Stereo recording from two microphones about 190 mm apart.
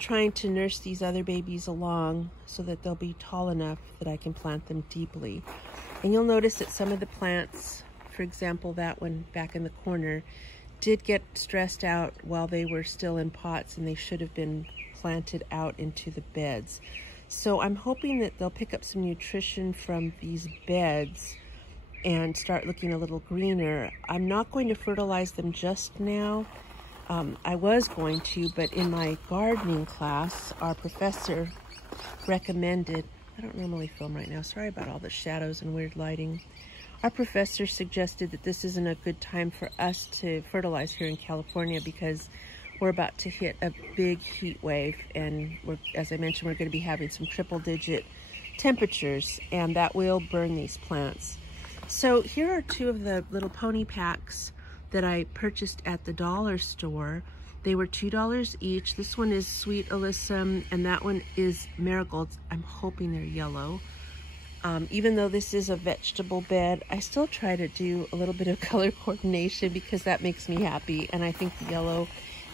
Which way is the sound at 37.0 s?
10° left (ahead or behind).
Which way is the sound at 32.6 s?
10° left (ahead or behind).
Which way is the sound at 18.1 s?
10° left (ahead or behind).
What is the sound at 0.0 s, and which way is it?
Speech, 5° left (ahead or behind).